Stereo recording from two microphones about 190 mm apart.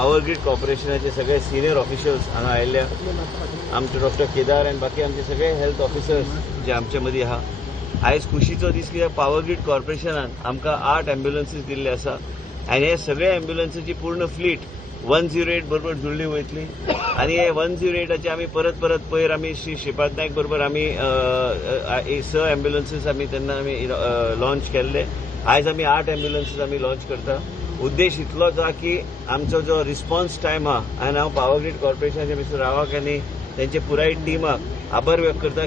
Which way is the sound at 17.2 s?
Centre (ahead or behind).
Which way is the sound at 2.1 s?
10° left (ahead or behind).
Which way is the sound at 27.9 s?
10° left (ahead or behind).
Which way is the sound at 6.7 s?
Centre (ahead or behind).